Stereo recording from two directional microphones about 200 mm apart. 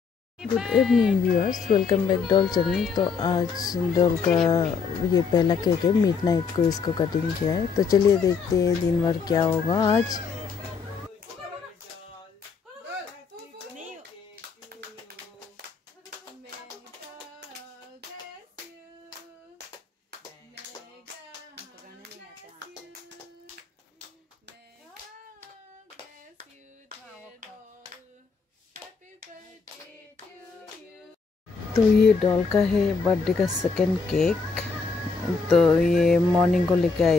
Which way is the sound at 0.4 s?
5° right (ahead or behind).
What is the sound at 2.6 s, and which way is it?
Speech, centre (ahead or behind).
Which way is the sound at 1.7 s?
20° left (ahead or behind).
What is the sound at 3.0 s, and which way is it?
Speech, 20° left (ahead or behind).